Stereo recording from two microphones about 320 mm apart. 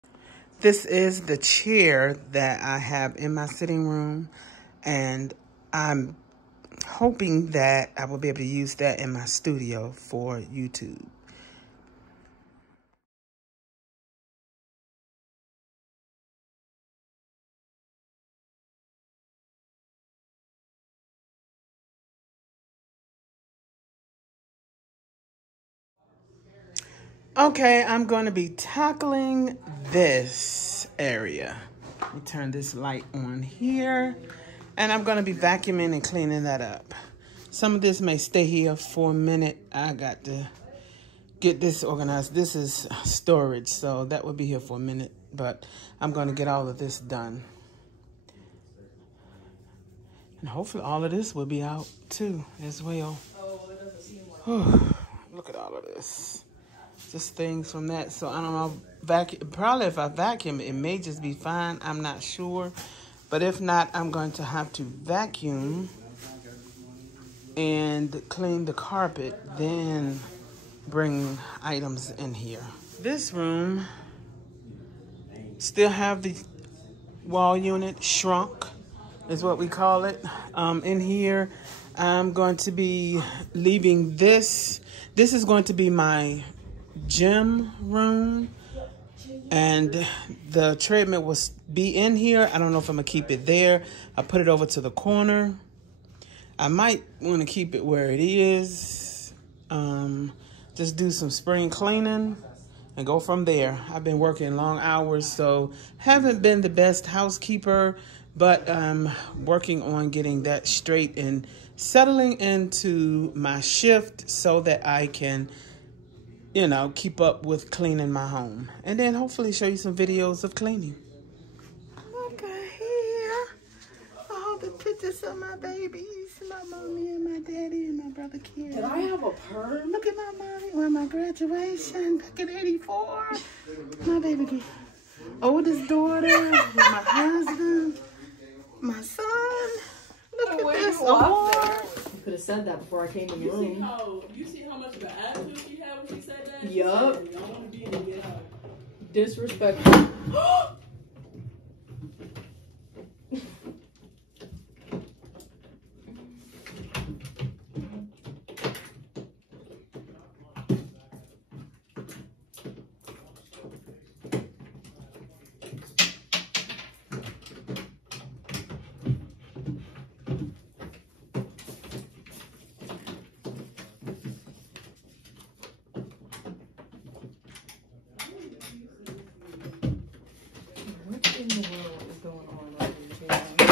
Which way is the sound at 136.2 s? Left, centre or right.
Right.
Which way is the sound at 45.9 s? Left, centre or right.
Centre.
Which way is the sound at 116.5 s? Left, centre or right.
Centre.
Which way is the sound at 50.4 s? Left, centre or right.
Centre.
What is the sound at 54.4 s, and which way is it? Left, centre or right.
Speech, centre.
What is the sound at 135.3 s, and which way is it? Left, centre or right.
Speech, centre.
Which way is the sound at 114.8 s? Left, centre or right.
Centre.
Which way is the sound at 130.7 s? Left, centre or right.
Centre.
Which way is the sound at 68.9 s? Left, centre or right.
Centre.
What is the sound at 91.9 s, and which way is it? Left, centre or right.
Speech, centre.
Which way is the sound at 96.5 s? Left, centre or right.
Centre.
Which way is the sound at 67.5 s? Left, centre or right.
Centre.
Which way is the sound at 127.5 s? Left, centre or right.
Centre.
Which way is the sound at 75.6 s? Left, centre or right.
Centre.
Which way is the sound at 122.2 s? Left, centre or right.
Centre.